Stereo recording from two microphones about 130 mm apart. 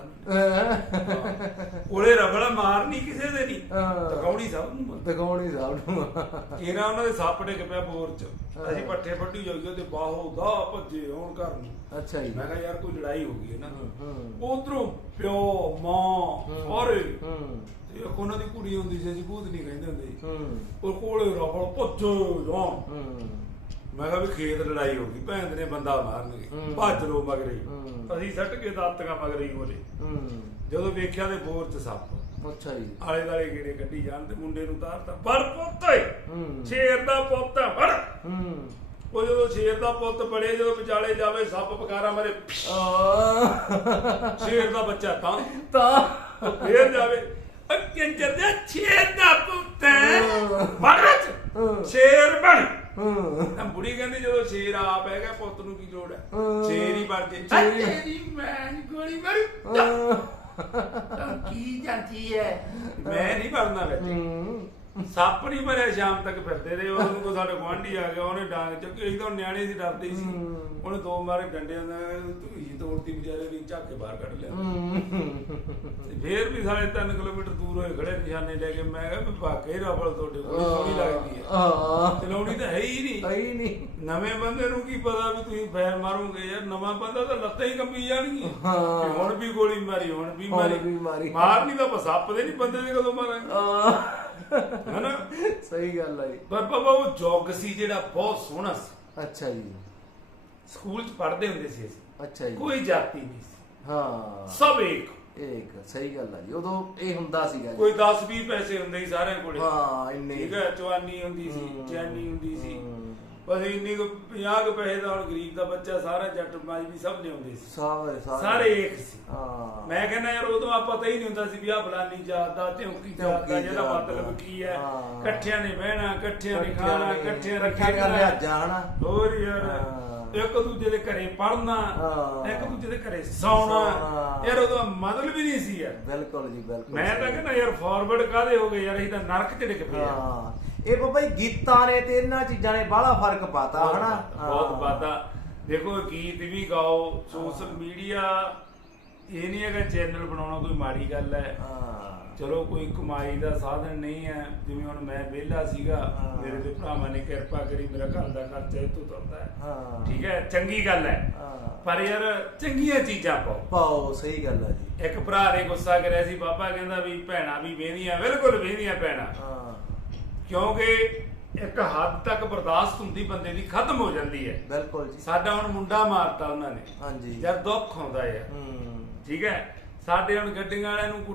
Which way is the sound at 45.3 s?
15° left (ahead or behind).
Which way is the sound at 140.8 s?
25° left (ahead or behind).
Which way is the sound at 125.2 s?
5° right (ahead or behind).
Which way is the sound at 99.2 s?
25° left (ahead or behind).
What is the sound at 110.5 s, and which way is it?
A man's voice, centre (ahead or behind).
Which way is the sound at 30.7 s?
5° right (ahead or behind).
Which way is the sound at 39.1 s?
Centre (ahead or behind).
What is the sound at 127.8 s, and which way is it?
A man's voice, 25° left (ahead or behind).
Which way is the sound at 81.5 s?
30° left (ahead or behind).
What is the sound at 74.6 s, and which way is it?
Speech, 25° left (ahead or behind).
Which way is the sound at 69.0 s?
Centre (ahead or behind).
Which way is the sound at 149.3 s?
10° right (ahead or behind).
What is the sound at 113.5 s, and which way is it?
A man's voice, 5° right (ahead or behind).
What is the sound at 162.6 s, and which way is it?
A man's voice, 5° right (ahead or behind).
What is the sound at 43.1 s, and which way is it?
Speech, 25° left (ahead or behind).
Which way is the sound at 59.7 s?
25° left (ahead or behind).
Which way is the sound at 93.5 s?
20° left (ahead or behind).